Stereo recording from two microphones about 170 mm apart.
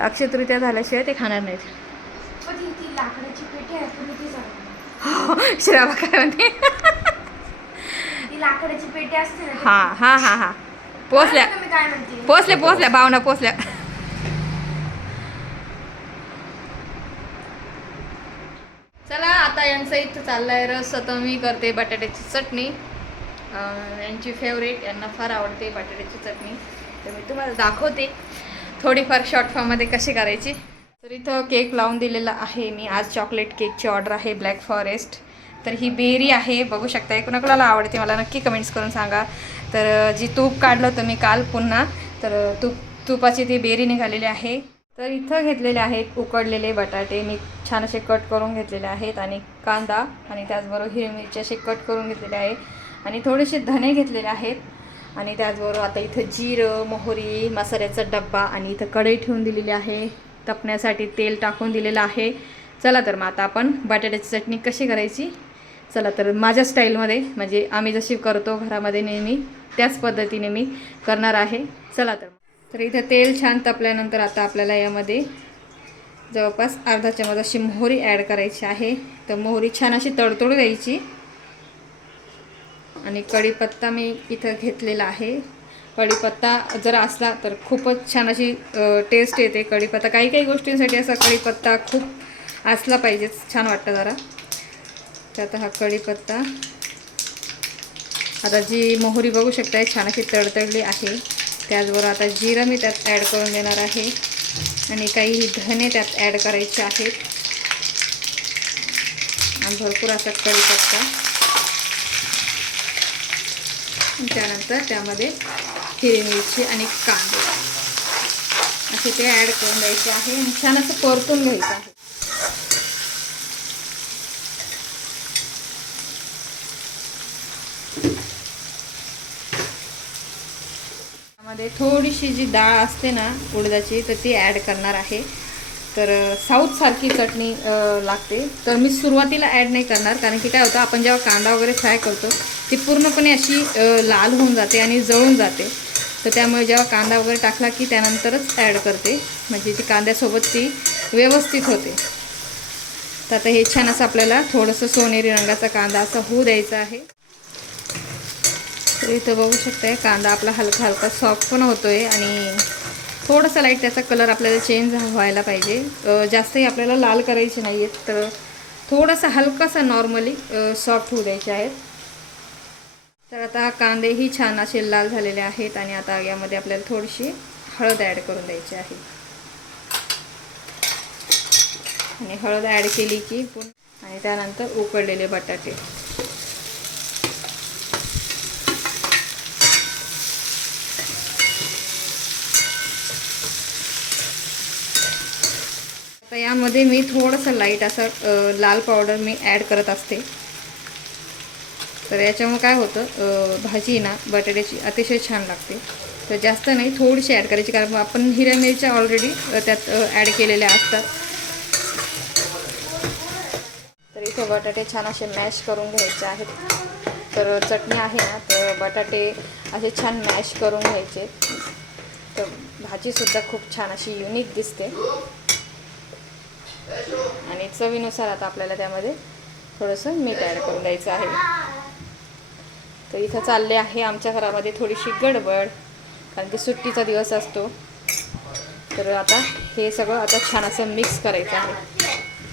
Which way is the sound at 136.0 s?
50° left (ahead or behind).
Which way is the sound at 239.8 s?
25° left (ahead or behind).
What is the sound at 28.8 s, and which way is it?
A woman's voice, 5° right (ahead or behind).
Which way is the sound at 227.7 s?
35° left (ahead or behind).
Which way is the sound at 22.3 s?
Centre (ahead or behind).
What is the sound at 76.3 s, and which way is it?
A woman's voice, 55° left (ahead or behind).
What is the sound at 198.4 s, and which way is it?
Speech, 60° left (ahead or behind).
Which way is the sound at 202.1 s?
60° left (ahead or behind).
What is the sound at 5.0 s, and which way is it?
A woman's voice, 10° left (ahead or behind).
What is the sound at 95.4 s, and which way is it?
Speech, 55° left (ahead or behind).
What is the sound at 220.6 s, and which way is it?
Speech, 20° left (ahead or behind).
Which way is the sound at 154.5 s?
60° left (ahead or behind).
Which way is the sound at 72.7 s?
50° left (ahead or behind).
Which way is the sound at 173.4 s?
50° left (ahead or behind).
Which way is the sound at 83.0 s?
50° left (ahead or behind).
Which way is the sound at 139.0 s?
40° left (ahead or behind).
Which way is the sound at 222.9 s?
20° left (ahead or behind).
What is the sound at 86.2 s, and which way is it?
Speech, 35° left (ahead or behind).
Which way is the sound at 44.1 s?
5° right (ahead or behind).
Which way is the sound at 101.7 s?
55° left (ahead or behind).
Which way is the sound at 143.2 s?
55° left (ahead or behind).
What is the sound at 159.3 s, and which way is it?
A woman's voice, 60° left (ahead or behind).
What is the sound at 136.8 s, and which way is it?
Speech, 35° left (ahead or behind).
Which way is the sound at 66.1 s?
10° left (ahead or behind).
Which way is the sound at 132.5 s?
40° left (ahead or behind).